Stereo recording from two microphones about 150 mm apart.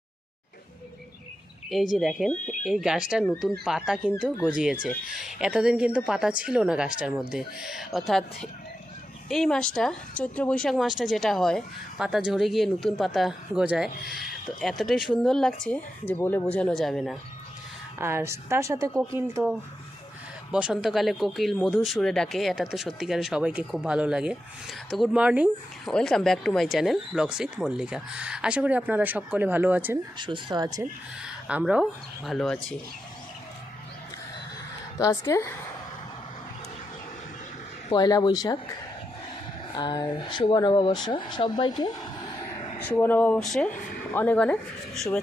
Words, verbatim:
এই যে দেখেন এই গাছটার নতুন পাতা কিন্তু গজিয়েছে। এতদিন কিন্তু পাতা ছিল না গাছটার মধ্যে, অর্থাৎ এই মাসটা চৈত্র বৈশাখ মাসটা যেটা হয় পাতা ঝরে গিয়ে নতুন পাতা গজায়। তো এতটাই সুন্দর লাগছে যে বলে বোঝানো যাবে না। আর তার সাথে কোকিল, তো বসন্তকালে কোকিল মধুর সুরে ডাকে, এটা তো সত্যিকারে সবাইকে খুব ভালো লাগে। তো good morning, welcome back to my channel blogs with Mallika. আশা করি আপনারা সকলে ভালো আছেন, সুস্থ আছেন, আমরাও ভালো আছি। তো আজকে পয়লা বৈশাখ আর শুভ নববর্ষ, সবাইকে শুভ নববর্ষে অনেক অনেক শুভেচ্ছা।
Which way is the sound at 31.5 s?
5° right (ahead or behind).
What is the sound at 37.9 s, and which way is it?
Speech, 25° left (ahead or behind).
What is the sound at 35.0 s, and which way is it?
Speech, 20° left (ahead or behind).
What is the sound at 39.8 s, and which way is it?
Speech, 25° left (ahead or behind).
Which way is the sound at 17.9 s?
15° right (ahead or behind).